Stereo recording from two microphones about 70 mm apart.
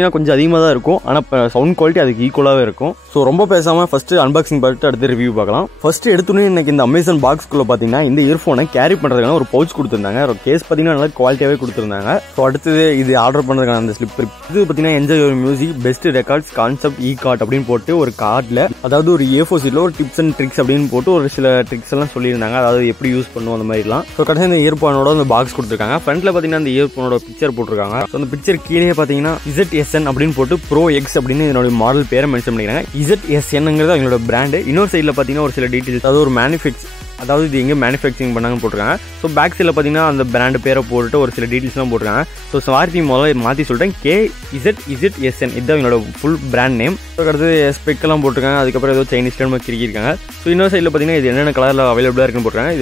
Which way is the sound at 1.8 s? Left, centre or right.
Left.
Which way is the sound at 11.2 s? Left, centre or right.
Left.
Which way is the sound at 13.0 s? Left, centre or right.
Left.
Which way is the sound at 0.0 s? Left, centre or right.
Centre.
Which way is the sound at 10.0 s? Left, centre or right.
Left.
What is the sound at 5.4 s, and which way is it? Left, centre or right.
Speech, left.